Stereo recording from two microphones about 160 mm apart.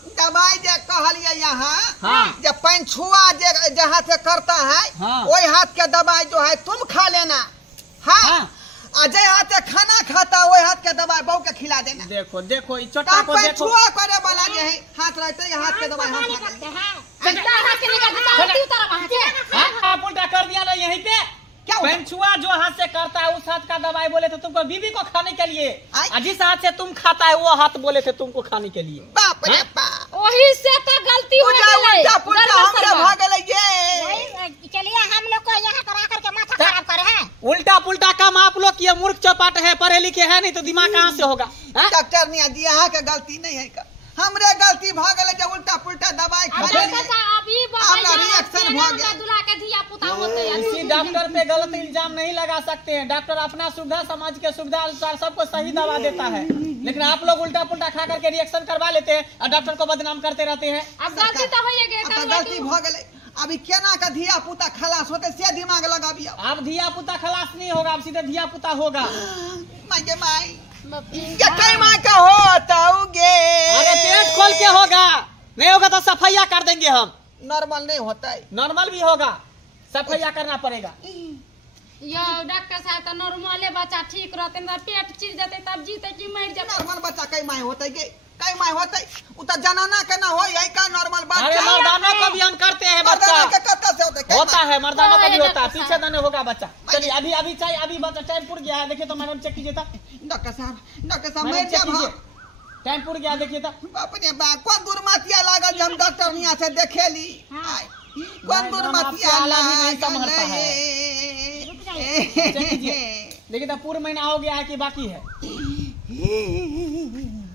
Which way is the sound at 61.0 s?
20° left (ahead or behind).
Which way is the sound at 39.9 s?
40° left (ahead or behind).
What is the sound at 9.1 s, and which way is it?
A man's voice, 40° left (ahead or behind).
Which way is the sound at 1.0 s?
40° left (ahead or behind).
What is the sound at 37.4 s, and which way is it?
A man's voice, 20° right (ahead or behind).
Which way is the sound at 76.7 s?
Centre (ahead or behind).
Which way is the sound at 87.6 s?
40° left (ahead or behind).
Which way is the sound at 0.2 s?
20° left (ahead or behind).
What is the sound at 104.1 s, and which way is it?
A woman's voice, 40° left (ahead or behind).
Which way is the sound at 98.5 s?
20° right (ahead or behind).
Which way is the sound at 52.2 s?
20° left (ahead or behind).